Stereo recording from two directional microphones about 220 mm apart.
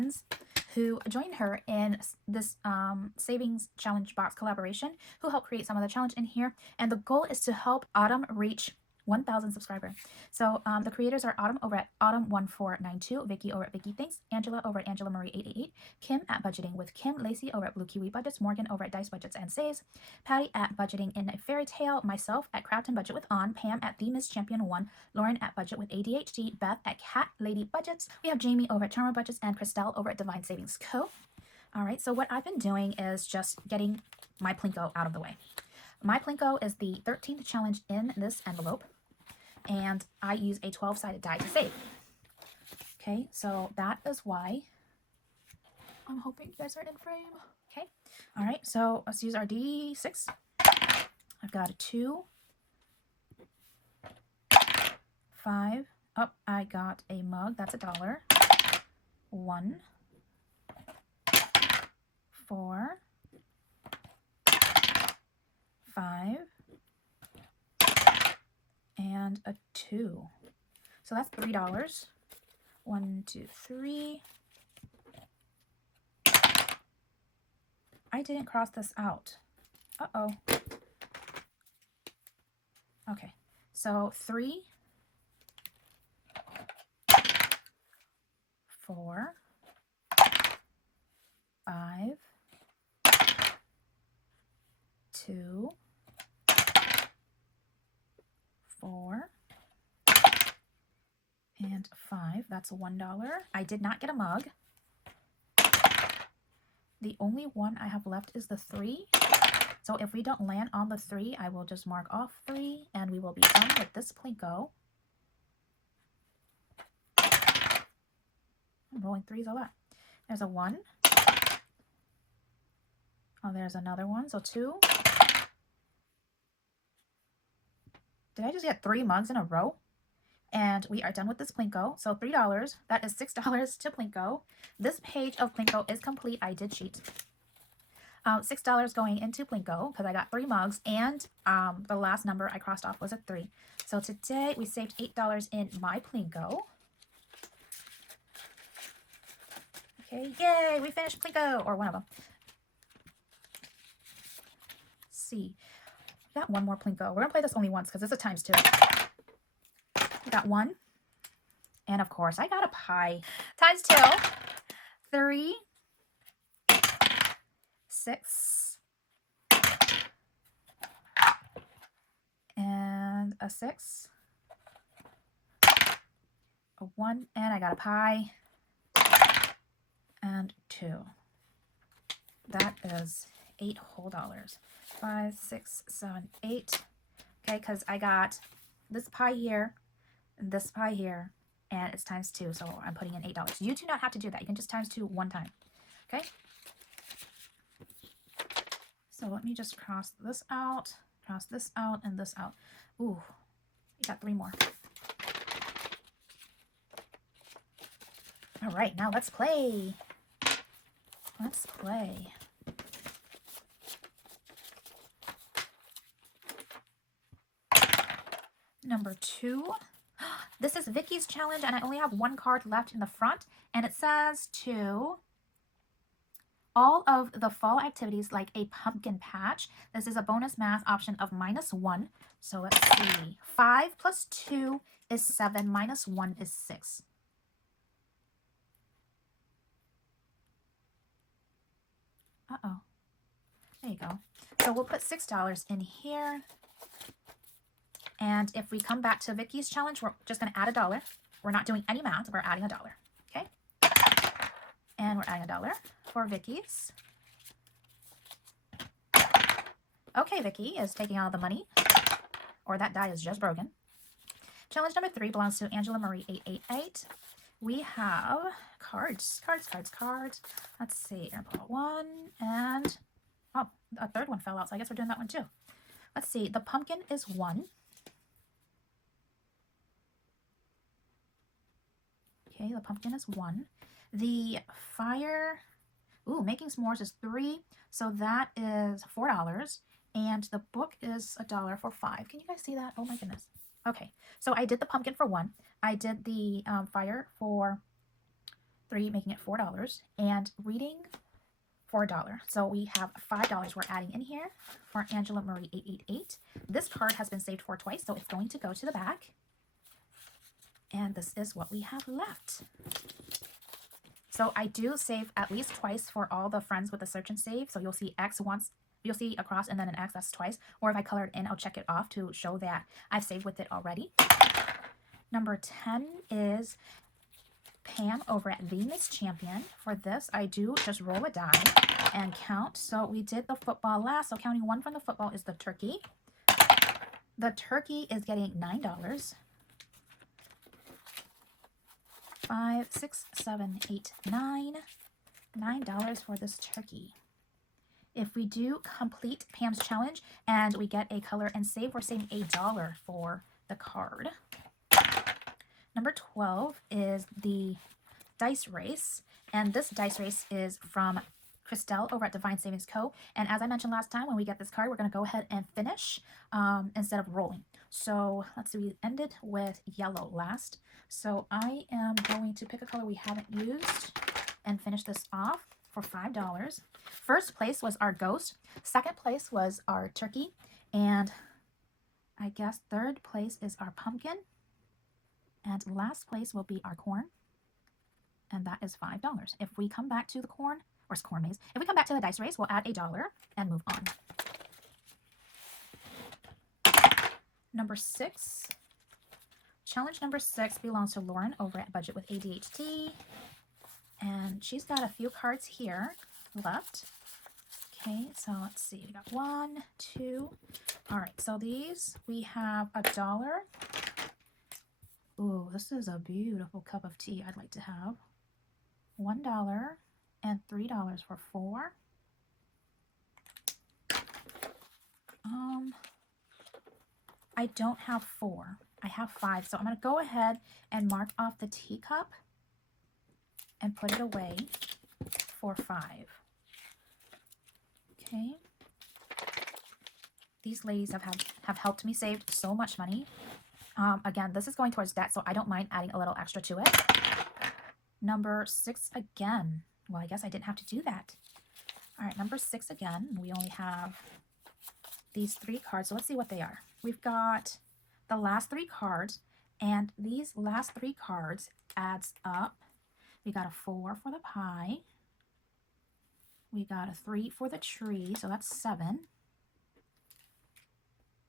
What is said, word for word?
who joined her in this um, Savings Challenge Box collaboration, who helped create some of the challenge in here. And the goal is to help Autumn reach one thousand subscribers. So um, the creators are Autumn over at Autumn one four nine two, Vicky over at Vicky Thinks, Angela over at Angela Marie eight eight eight, Kim at Budgeting with Kim, Lacey over at Blue Kiwi Budgets, Morgan over at Dice Budgets and Saves, Patty at Budgeting in a Fairy Tale, myself at Craft and Budget with On, Pam at The Miss Champion one, Lauren at Budget with A D H D, Beth at Cat Lady Budgets. We have Jamie over at Charmer Budgets and Christelle over at Divine Savings Co. All right, so what I've been doing is just getting my Plinko out of the way. My Plinko is the thirteenth challenge in this envelope, and I use a twelve-sided die to save. Okay, so that is why I'm hoping you guys are in frame. Okay, all right, so let's use our D six. I've got a two, five, oh, I got a mug, that's a dollar, one, four, five, and a two. So that's three dollars. One, two, three. I didn't cross this out. Uh-oh. Okay, so three, four, five, two, four, and five. That's a one dollar. I did not get a mug. The only one I have left is the three. So if we don't land on the three, I will just mark off three, and we will be done with this Plinko. I'm rolling threes a lot. There's a one. Oh, there's another one. So two. Did I just get three mugs in a row? And we are done with this Plinko. So three dollars. That is six dollars to Plinko. This page of Plinko is complete. I did cheat. Um, six dollars going into Plinko because I got three mugs. And um, the last number I crossed off was a three. So today we saved eight dollars in my Plinko. Okay, yay! We finished Plinko. Or one of them. Let's see. We got one more Plinko. We're going to play this only once because this is times two. We got one. And of course, I got a pie. Times two. Three. Six. And a six. A one. And I got a pie. And two. That is eight whole dollars. Five, six, seven, eight. Okay, because I got this pie here, and this pie here, and it's times two, so I'm putting in eight dollars. You do not have to do that. You can just times two one time. Okay? So let me just cross this out, cross this out, and this out. Ooh, we got three more. All right, now let's play. Let's play. Number two. This is Vicky's challenge, and I only have one card left in the front, and it says to all of the fall activities like a pumpkin patch. This is a bonus math option of minus one. So let's see. Five plus two is seven, minus one is six. Uh-oh. There you go. So we'll put six dollars in here. And if we come back to Vicky's challenge, we're just going to add a dollar. We're not doing any math. We're adding a dollar. Okay? And we're adding a dollar for Vicky's. Okay, Vicky is taking all the money. Or that die is just broken. Challenge number three belongs to Angela Marie eight eight eight. We have cards, cards, cards, cards. Let's see. I'm going to pull out one and, oh, a third one fell out, so I guess we're doing that one too. Let's see. The pumpkin is one. Okay, the pumpkin is one. The fire, ooh, making s'mores is three, so that is four dollars. And the book is a dollar for five. Can you guys see that? Oh my goodness. Okay, so I did the pumpkin for one. I did the um, fire for three, making it four dollars. And reading for a dollar. So we have five dollars we're adding in here for Angela Marie eight eight eight. This card has been saved for twice, so it's going to go to the back. And this is what we have left. So I do save at least twice for all the friends with the search and save. So you'll see X once. You'll see a cross and then an X, that's twice. Or if I color it in, I'll check it off to show that I've saved with it already. Number ten is Pam over at The Miss Champion. For this, I do just roll a die and count. So we did the football last. So counting one from the football is the turkey. The turkey is getting nine dollars. Five, six, seven, eight, nine. Nine dollars for this turkey. If we do complete Pam's challenge and we get a color and save, we're saving a dollar for the card. Number twelve is the dice race. And this dice race is from Christelle over at Divine Savings Co. And as I mentioned last time, when we get this card, we're going to go ahead and finish um, instead of rolling. So let's see, we ended with yellow last. So I am going to pick a color we haven't used and finish this off for five dollars. First place was our ghost. Second place was our turkey. And I guess third place is our pumpkin. And last place will be our corn. And that is five dollars. If we come back to the corn, or corn maze, if we come back to the dice race, we'll add a dollar and move on. Number six. Challenge number six belongs to Lauren over at Budget with A D H D. And she's got a few cards here left. Okay, so let's see. We got one, two. All right, so these, we have a dollar. Ooh, this is a beautiful cup of tea I'd like to have. One dollar and three dollars for four. Um, I don't have four. I have five, so I'm going to go ahead and mark off the teacup and put it away for five. Okay. These ladies have had, have helped me save so much money. Um, again, this is going towards debt, so I don't mind adding a little extra to it. Number six again. Well, I guess I didn't have to do that. All right, number six again. We only have these three cards, so let's see what they are. We've got the last three cards, and these last three cards adds up. We got a four for the pie. We got a three for the tree, so that's seven.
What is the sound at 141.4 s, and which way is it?
Speech, 5° left (ahead or behind).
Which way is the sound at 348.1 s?
10° left (ahead or behind).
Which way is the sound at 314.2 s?
5° left (ahead or behind).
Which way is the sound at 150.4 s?
5° left (ahead or behind).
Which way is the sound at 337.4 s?
5° left (ahead or behind).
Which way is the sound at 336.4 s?
25° left (ahead or behind).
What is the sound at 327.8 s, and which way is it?
Speech, 10° left (ahead or behind).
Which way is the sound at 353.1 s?
20° left (ahead or behind).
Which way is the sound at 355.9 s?
5° left (ahead or behind).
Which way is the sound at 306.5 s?
5° left (ahead or behind).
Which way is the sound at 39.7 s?
5° left (ahead or behind).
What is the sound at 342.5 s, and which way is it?
Speech, centre (ahead or behind).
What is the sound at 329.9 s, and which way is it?
Speech, 5° left (ahead or behind).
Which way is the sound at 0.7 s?
5° left (ahead or behind).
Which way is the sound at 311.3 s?
10° left (ahead or behind).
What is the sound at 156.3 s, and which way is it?
Speech, 5° left (ahead or behind).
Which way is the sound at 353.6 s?
5° left (ahead or behind).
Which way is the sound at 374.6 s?
5° left (ahead or behind).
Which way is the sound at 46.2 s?
10° left (ahead or behind).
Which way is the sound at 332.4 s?
5° left (ahead or behind).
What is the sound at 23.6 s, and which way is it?
Speech, 5° left (ahead or behind).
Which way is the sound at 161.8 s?
10° left (ahead or behind).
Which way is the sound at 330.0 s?
5° left (ahead or behind).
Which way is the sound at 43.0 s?
5° left (ahead or behind).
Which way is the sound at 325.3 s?
5° left (ahead or behind).